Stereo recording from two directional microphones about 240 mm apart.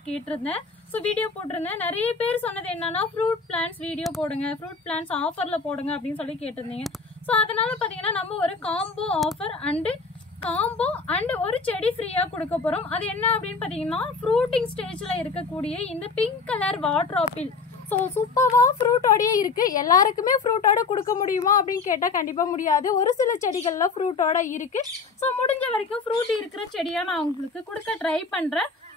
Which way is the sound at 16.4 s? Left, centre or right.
Centre.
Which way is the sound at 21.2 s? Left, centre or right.
Left.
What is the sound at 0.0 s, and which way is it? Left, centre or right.
A woman's voice, centre.